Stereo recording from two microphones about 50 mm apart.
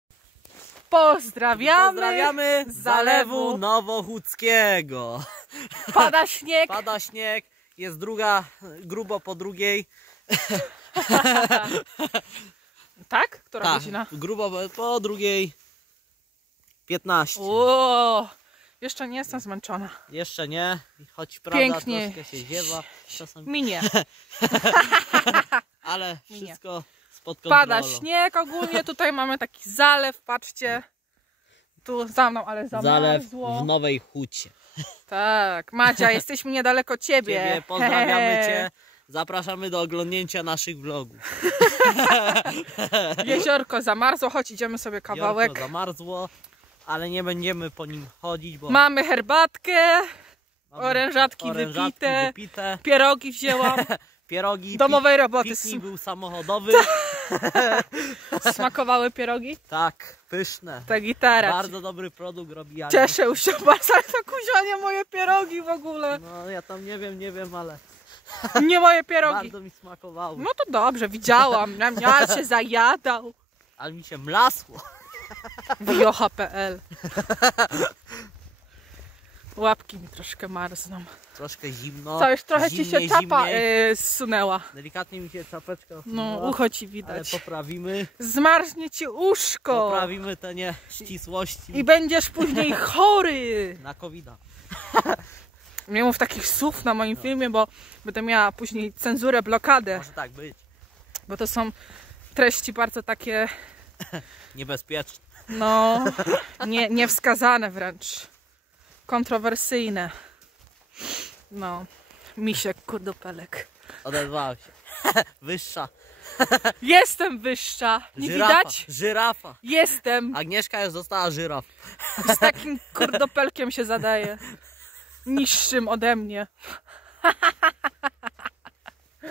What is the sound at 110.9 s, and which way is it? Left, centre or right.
Sniff, centre.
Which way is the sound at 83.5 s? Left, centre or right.
Right.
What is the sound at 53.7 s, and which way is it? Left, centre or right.
A man's voice, left.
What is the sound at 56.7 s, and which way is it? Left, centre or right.
Speech, centre.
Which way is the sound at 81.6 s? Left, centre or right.
Left.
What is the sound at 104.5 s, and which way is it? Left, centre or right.
Speech, left.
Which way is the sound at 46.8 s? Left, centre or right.
Left.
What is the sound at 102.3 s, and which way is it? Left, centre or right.
Speech, centre.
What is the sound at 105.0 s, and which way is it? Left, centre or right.
Speech, left.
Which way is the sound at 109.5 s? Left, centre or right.
Right.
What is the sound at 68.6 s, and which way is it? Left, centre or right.
Speech, centre.